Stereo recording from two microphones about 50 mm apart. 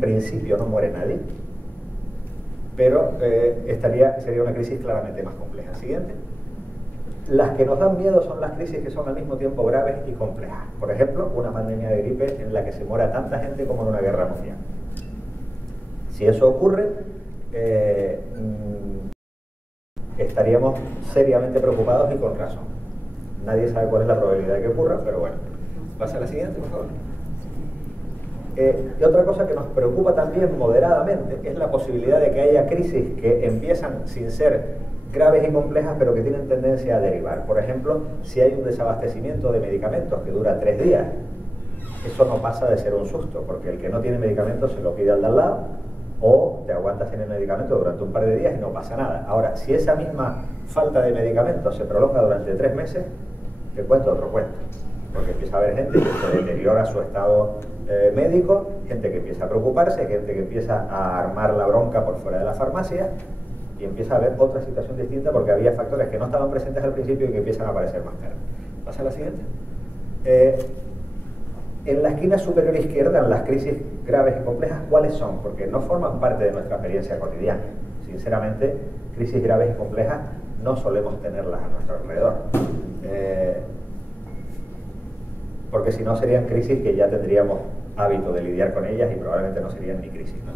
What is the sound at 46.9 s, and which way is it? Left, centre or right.
A man's voice, right.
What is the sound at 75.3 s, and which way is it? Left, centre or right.
A man's voice, centre.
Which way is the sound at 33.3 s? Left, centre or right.
Right.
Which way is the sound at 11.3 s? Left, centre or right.
Right.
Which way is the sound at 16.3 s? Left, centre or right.
Right.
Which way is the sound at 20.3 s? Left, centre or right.
Right.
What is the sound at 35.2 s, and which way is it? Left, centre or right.
Speech, right.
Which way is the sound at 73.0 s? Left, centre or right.
Right.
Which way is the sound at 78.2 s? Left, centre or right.
Centre.